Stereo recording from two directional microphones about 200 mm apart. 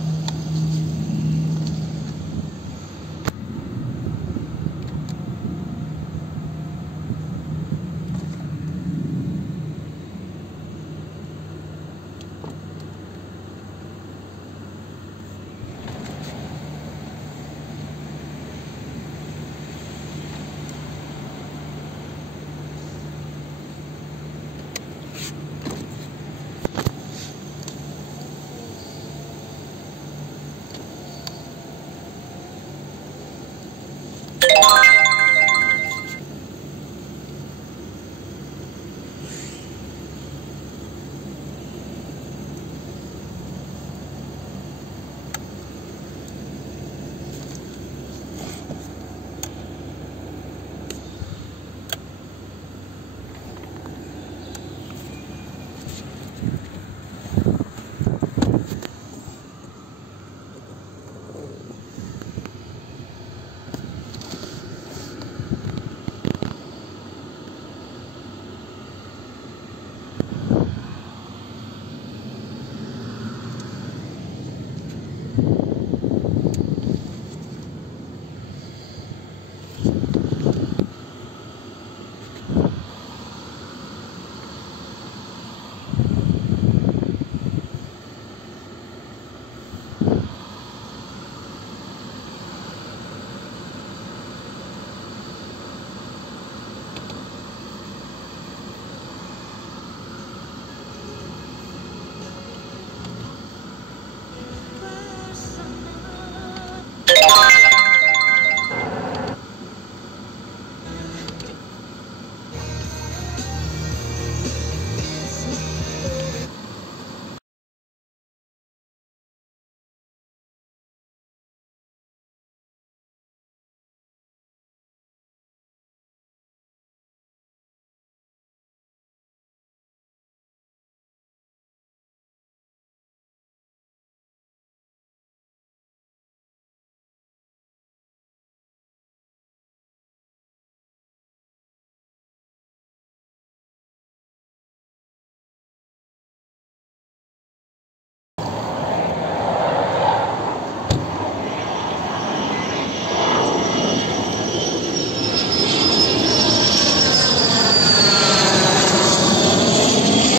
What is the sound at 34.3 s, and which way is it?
Music, 60° right (ahead or behind).